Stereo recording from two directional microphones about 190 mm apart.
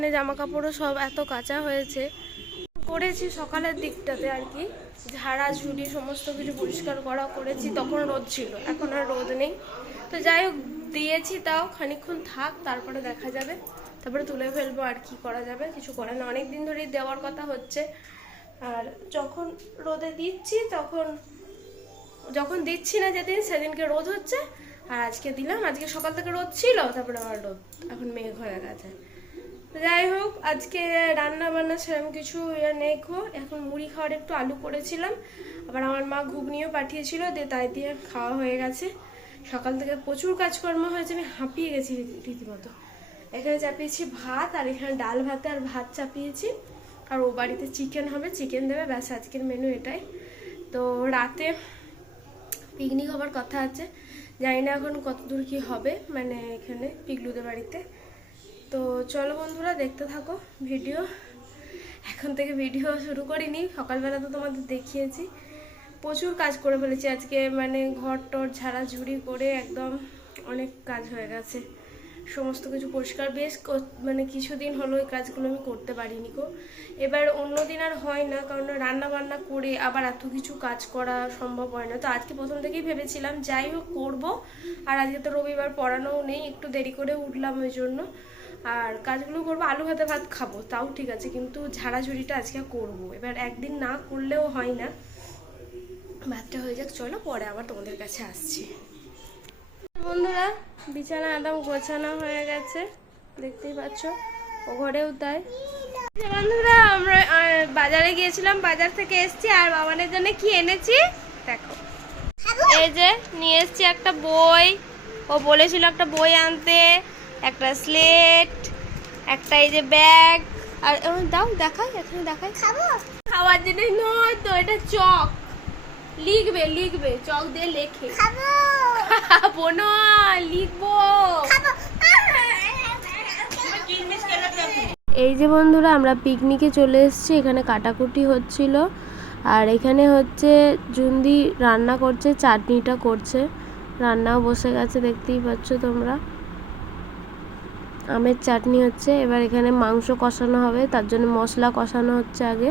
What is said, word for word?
জামা কাপড়ও সব এত কাঁচা হয়েছে, করেছি সকালের দিকটাতে আর কি, ঝাড়া ঝুড়ি সমস্ত কিছু পরিষ্কার করা করেছি, তখন রোদ ছিল, এখন আর রোদ নেই। তো যাই হোক দিয়েছি, তাও খানিকক্ষণ থাক, তারপরে দেখা যাবে, তারপরে তুলে ফেলবো, আর কি করা যাবে, কিছু করে না। অনেক দিন ধরেই দেওয়ার কথা হচ্ছে, আর যখন রোদে দিচ্ছি তখন, যখন দিচ্ছি না যেদিন সেদিনকে রোদ হচ্ছে, আর আজকে দিলাম, আজকে সকাল থেকে রোদ ছিল, তারপরে আবার রোদ, এখন মেঘ হয়ে গেছে। যাই হোক আজকে রান্না বান্না সেরকম কিছু নেই খো, এখন মুড়ি খাওয়ার একটু আলু করেছিলাম, আবার আমার মা ঘুগনিও পাঠিয়েছিল, দিয়ে তাই দিয়ে খাওয়া হয়ে গেছে। সকাল থেকে প্রচুর কাজকর্ম হয়েছে, আমি হাঁপিয়ে গেছি রীতিমতো। এখানে চাপিয়েছি ভাত, আর এখানে ডাল ভাতে আর ভাত চাপিয়েছি, আর ও বাড়িতে চিকেন হবে, চিকেন দেবে, ব্যাস আজকের মেনু এটাই। তো রাতে পিকনিক হবার কথা আছে, জানি না এখন কত দূর কী হবে, মানে এখানে পিকলুদের বাড়িতে। তো চলো বন্ধুরা দেখতে থাকো ভিডিও, এখন থেকে ভিডিও শুরু করিনি, সকালবেলা তো তোমাদের দেখিয়েছি। প্রচুর কাজ করে ফেলেছি আজকে, মানে ঘর টর ঝাড়াঝুড়ি করে একদম অনেক কাজ হয়ে গেছে, সমস্ত কিছু পরিষ্কার, বেশ মানে কিছুদিন হলো এই কাজগুলো আমি করতে পারিনি গো। এবার অন্য দিন আর হয় না, কারণ রান্না বান্না করে আবার এত কিছু কাজ করা সম্ভব হয় না। তো আজকে প্রথম থেকেই ভেবেছিলাম যাই হোক করবো, আর আজকে তো রবিবার পড়ানোও নেই, একটু দেরি করে উঠলাম ওই জন্য, আর কাজগুলো করবো, আলু ভাতে ভাত খাবো তাও ঠিক আছে, কিন্তু ঝাড়াঝুড়িটা আজকে করবো। এবার একদিন না করলেও হয় না, ভাতটা হয়ে যাক, চলো পরে আবার তোমাদের কাছে আসছি। বন্ধুরা বিছানা একদম গোছানো হয়ে গেছে, দেখতেই পাচ্ছ, ও ঘরেও তাই। বন্ধুরা আমরা বাজারে গিয়েছিলাম, বাজার থেকে এসছি, আর বাবানের জন্য কি এনেছি দেখো, এই যে নিয়ে এসছি একটা বই, ও বলেছিল একটা বই আনতে, একটা স্লেট, একটা এই যে ব্যাগ, আর দাও দেখাই, এখানে দেখাই, খাওয়ার জিনিস নয় তো, এটা চক, লিখবে লিখবে চক দিয়ে লেখে খাবো না, লিখবো। এই যে বন্ধুরা আমরা পিকনিকে চলে এসেছি, এখানে কাটাকুটি হচ্ছিল, আর এখানে হচ্ছে জুন্দি রান্না করছে, চাটনিটা করছে, রান্নাও বসে গেছে দেখতেই পাচ্ছ তোমরা, আমের চাটনি হচ্ছে। এবার এখানে মাংস কষানো হবে, তার জন্য মশলা কষানো হচ্ছে আগে।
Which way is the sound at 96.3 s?
Centre (ahead or behind).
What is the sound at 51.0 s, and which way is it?
A woman's voice, centre (ahead or behind).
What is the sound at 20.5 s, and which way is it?
A woman's voice, centre (ahead or behind).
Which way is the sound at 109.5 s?
10° right (ahead or behind).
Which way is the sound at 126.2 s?
Centre (ahead or behind).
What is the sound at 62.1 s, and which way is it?
A woman's voice, centre (ahead or behind).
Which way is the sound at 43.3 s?
15° right (ahead or behind).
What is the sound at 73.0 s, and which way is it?
A woman's voice, 5° left (ahead or behind).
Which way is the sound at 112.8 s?
5° left (ahead or behind).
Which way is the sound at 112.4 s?
25° left (ahead or behind).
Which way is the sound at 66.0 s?
5° left (ahead or behind).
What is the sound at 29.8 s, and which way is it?
A woman's voice, 5° left (ahead or behind).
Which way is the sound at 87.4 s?
5° left (ahead or behind).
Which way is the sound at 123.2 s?
10° right (ahead or behind).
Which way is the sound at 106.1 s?
5° left (ahead or behind).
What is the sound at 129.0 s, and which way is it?
Speech, 5° right (ahead or behind).